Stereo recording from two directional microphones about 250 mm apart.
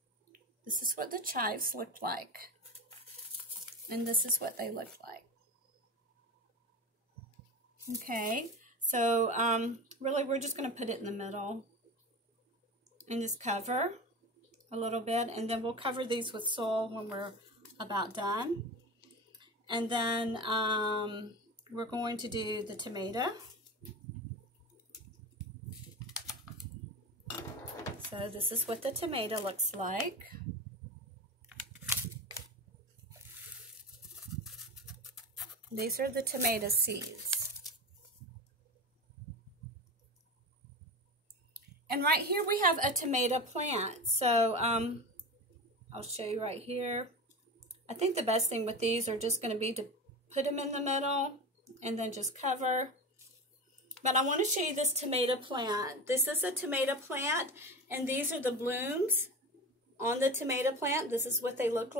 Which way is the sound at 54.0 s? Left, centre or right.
Right.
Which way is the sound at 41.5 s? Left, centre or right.
Right.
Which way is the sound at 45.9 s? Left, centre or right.
Right.